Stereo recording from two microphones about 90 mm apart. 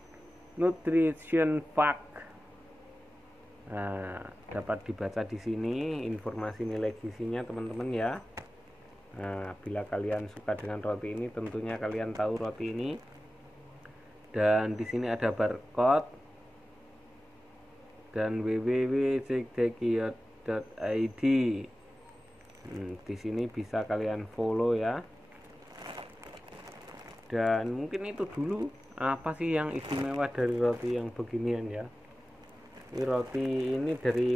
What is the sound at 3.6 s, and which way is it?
Speech, 20° right (ahead or behind).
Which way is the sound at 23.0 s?
Centre (ahead or behind).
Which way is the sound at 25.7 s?
55° right (ahead or behind).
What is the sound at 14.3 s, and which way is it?
Speech, 10° right (ahead or behind).